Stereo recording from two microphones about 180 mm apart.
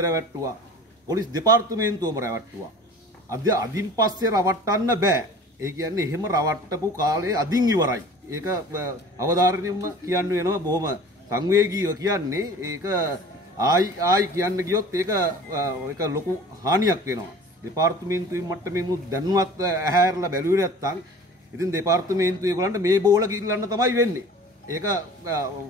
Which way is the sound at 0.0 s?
20° right (ahead or behind).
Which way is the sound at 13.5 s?
20° right (ahead or behind).